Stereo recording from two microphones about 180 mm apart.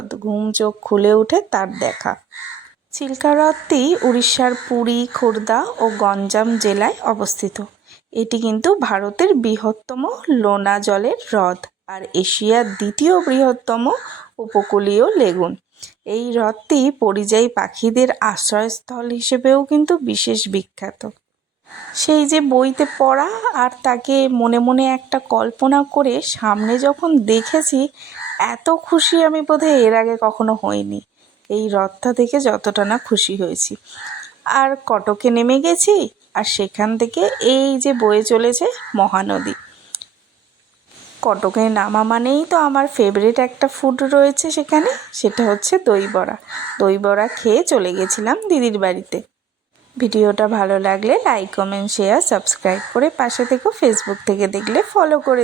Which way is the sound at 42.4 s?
Centre (ahead or behind).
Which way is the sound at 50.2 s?
5° right (ahead or behind).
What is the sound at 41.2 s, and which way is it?
A woman's voice, 5° right (ahead or behind).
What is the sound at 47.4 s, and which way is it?
Speech, 20° right (ahead or behind).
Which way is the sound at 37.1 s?
10° right (ahead or behind).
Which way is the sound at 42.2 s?
15° right (ahead or behind).